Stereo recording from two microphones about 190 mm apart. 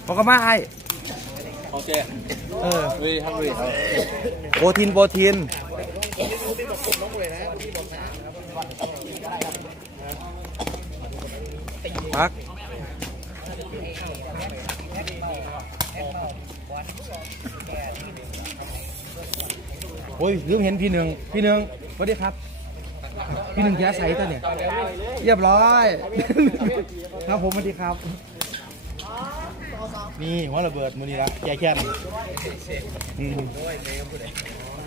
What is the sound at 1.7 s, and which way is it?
Speech, 35° right (ahead or behind).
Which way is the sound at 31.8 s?
10° right (ahead or behind).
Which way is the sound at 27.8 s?
50° right (ahead or behind).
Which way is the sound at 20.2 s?
45° right (ahead or behind).